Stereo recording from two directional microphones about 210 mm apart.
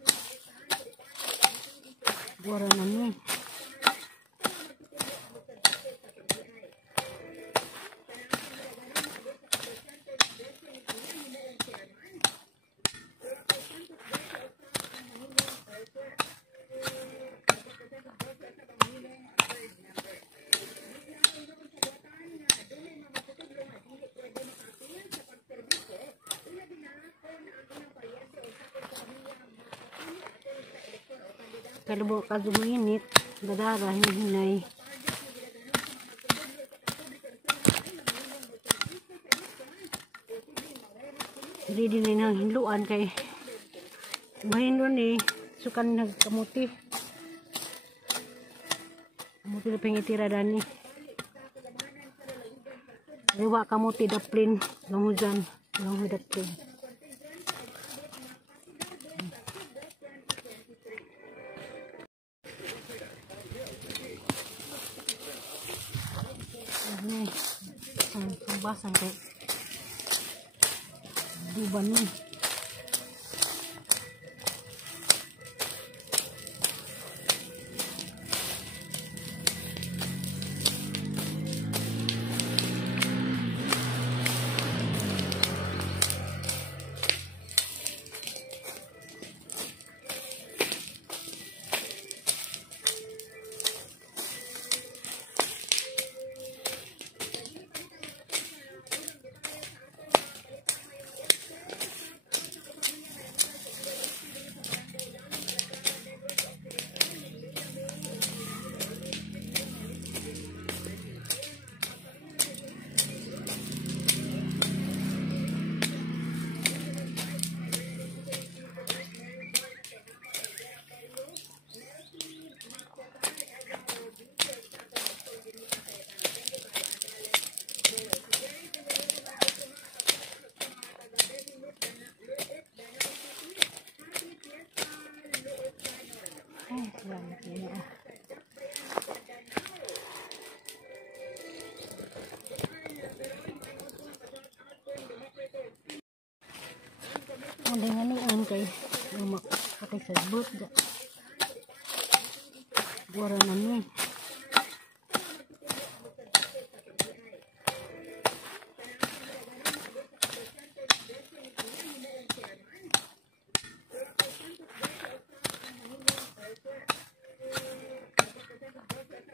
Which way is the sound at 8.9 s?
Centre (ahead or behind).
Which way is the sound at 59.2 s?
35° left (ahead or behind).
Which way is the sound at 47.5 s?
20° left (ahead or behind).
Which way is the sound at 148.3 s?
20° left (ahead or behind).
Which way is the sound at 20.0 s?
10° left (ahead or behind).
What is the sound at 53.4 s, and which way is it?
Speech, centre (ahead or behind).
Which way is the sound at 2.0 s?
10° left (ahead or behind).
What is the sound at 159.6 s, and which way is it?
Typewriter, centre (ahead or behind).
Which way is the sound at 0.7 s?
20° left (ahead or behind).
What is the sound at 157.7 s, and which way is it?
Music, 10° left (ahead or behind).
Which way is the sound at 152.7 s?
10° left (ahead or behind).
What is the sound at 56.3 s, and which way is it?
Speech, 20° left (ahead or behind).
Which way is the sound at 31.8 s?
Centre (ahead or behind).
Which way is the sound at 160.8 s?
5° left (ahead or behind).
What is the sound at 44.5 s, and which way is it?
Speech, centre (ahead or behind).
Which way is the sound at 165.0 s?
Centre (ahead or behind).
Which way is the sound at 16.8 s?
5° right (ahead or behind).